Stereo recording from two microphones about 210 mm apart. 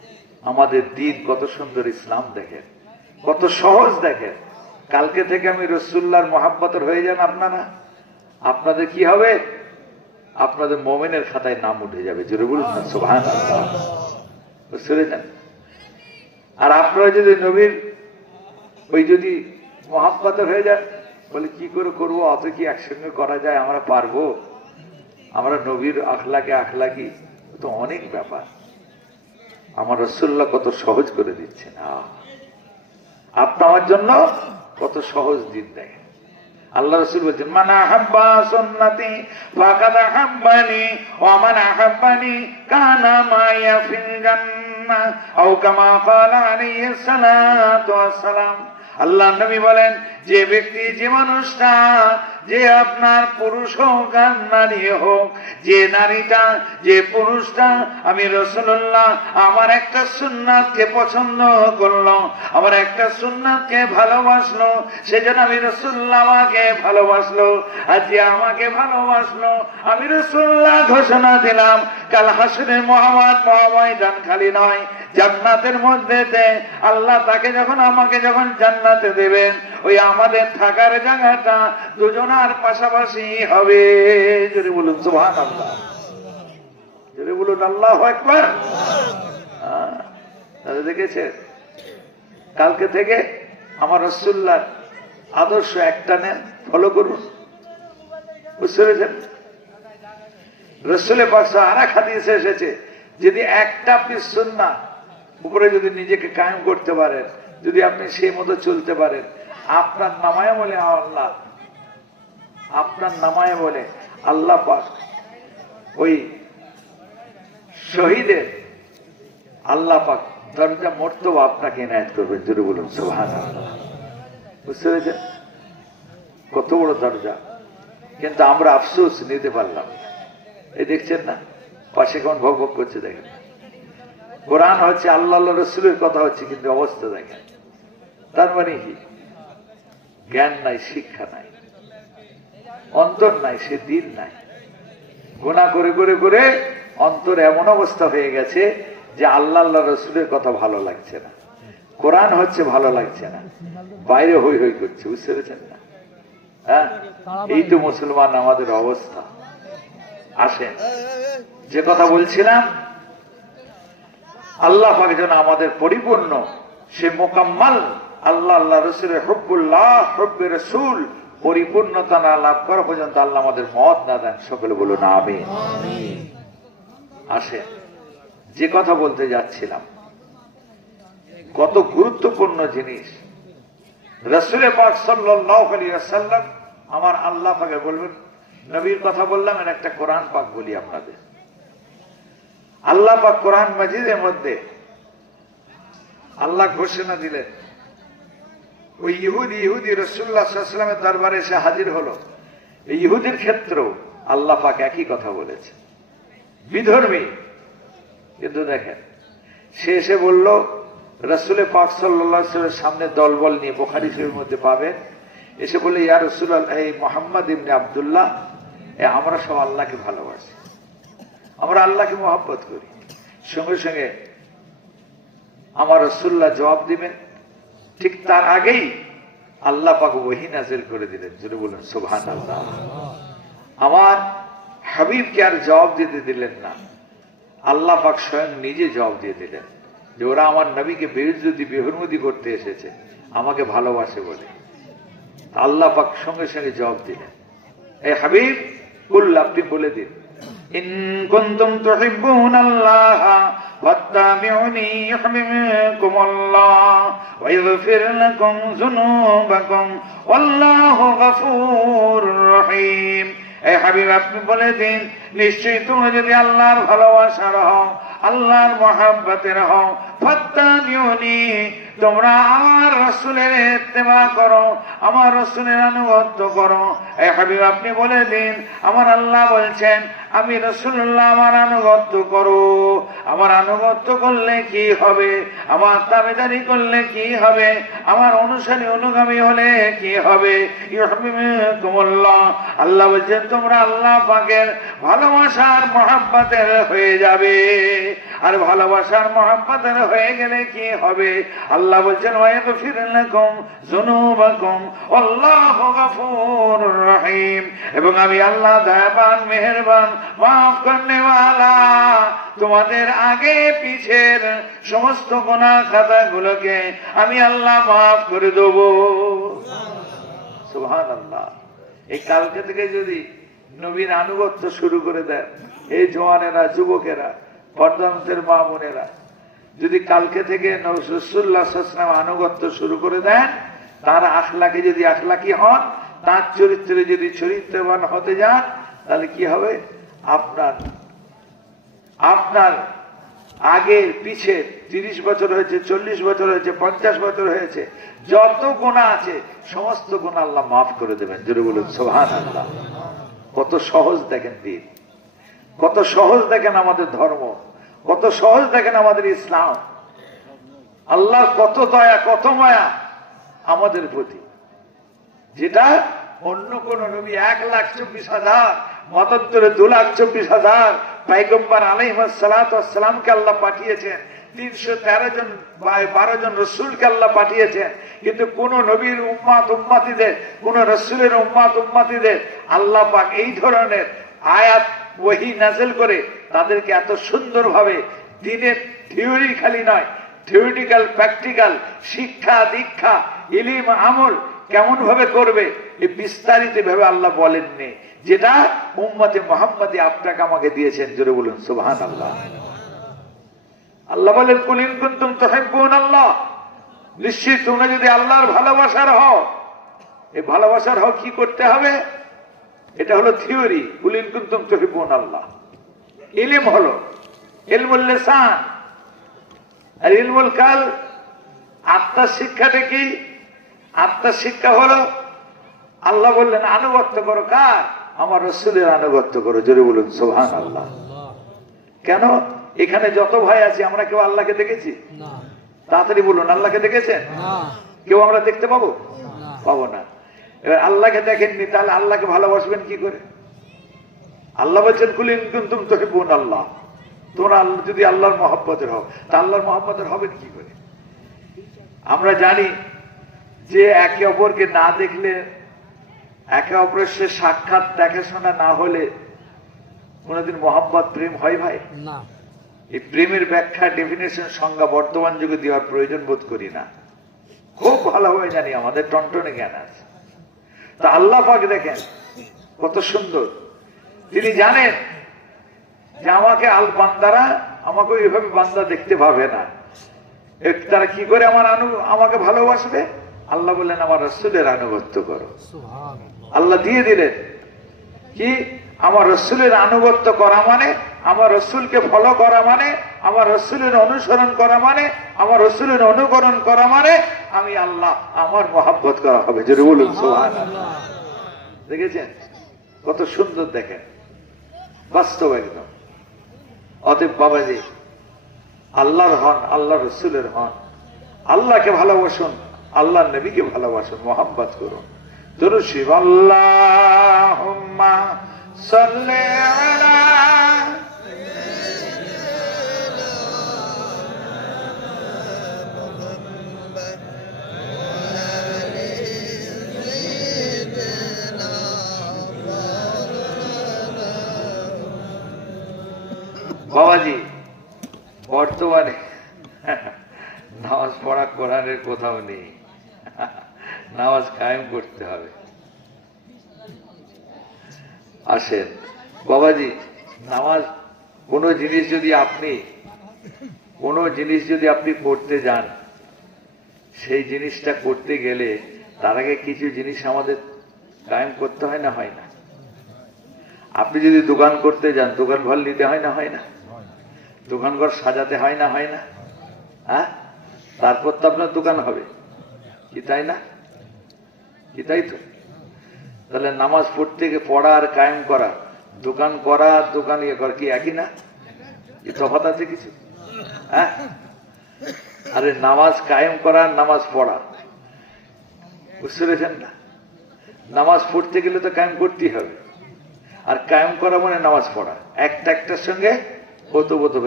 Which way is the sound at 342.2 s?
45° right (ahead or behind).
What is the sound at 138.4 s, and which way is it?
A man's voice, 45° right (ahead or behind).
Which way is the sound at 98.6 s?
45° right (ahead or behind).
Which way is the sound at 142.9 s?
45° right (ahead or behind).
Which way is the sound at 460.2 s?
45° right (ahead or behind).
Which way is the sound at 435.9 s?
45° right (ahead or behind).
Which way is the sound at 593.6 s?
45° right (ahead or behind).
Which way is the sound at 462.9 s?
45° right (ahead or behind).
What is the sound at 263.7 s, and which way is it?
A man's voice, 45° right (ahead or behind).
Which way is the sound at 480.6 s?
45° right (ahead or behind).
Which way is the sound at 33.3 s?
45° right (ahead or behind).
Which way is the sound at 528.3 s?
45° left (ahead or behind).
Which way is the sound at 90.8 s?
45° right (ahead or behind).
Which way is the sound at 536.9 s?
45° right (ahead or behind).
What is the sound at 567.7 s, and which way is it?
A man's voice, 45° right (ahead or behind).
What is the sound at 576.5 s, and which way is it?
A man's voice, 40° right (ahead or behind).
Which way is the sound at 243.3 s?
40° right (ahead or behind).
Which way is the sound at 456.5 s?
45° right (ahead or behind).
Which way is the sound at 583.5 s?
50° left (ahead or behind).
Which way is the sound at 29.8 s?
40° right (ahead or behind).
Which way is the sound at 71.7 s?
45° right (ahead or behind).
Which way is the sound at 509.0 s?
45° right (ahead or behind).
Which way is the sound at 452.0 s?
45° right (ahead or behind).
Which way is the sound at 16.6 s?
45° right (ahead or behind).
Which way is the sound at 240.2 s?
45° right (ahead or behind).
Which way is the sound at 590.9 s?
45° right (ahead or behind).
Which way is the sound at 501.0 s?
55° left (ahead or behind).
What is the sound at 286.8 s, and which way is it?
A man's voice, 40° right (ahead or behind).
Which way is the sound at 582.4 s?
45° right (ahead or behind).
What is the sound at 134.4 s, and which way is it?
A man's voice, 45° right (ahead or behind).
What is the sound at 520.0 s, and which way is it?
Music, 45° right (ahead or behind).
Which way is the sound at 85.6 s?
50° left (ahead or behind).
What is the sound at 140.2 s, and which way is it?
A man's voice, 45° right (ahead or behind).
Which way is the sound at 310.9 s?
40° right (ahead or behind).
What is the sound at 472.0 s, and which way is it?
A man's voice, 55° left (ahead or behind).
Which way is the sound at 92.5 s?
45° right (ahead or behind).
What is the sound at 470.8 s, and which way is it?
A man's voice, 45° right (ahead or behind).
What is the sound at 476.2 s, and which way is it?
A man's voice, 45° right (ahead or behind).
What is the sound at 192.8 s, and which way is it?
A man's voice, 45° right (ahead or behind).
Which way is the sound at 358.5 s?
45° right (ahead or behind).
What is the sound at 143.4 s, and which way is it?
A man's voice, 45° right (ahead or behind).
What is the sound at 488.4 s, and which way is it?
A man's voice, 45° right (ahead or behind).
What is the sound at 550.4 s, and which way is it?
A man's voice, 40° right (ahead or behind).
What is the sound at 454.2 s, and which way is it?
A man's voice, 45° right (ahead or behind).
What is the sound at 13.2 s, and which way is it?
A man's voice, 45° left (ahead or behind).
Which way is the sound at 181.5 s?
45° right (ahead or behind).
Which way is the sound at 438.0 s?
45° right (ahead or behind).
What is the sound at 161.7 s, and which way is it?
A man's voice, 45° right (ahead or behind).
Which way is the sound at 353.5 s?
45° right (ahead or behind).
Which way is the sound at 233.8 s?
40° right (ahead or behind).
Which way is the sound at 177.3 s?
40° right (ahead or behind).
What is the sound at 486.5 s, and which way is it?
A man's voice, 45° right (ahead or behind).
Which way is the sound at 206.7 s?
45° right (ahead or behind).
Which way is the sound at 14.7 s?
45° right (ahead or behind).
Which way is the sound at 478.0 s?
45° right (ahead or behind).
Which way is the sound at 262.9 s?
45° right (ahead or behind).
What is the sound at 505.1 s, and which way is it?
Speech, 45° right (ahead or behind).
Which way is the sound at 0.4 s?
40° right (ahead or behind).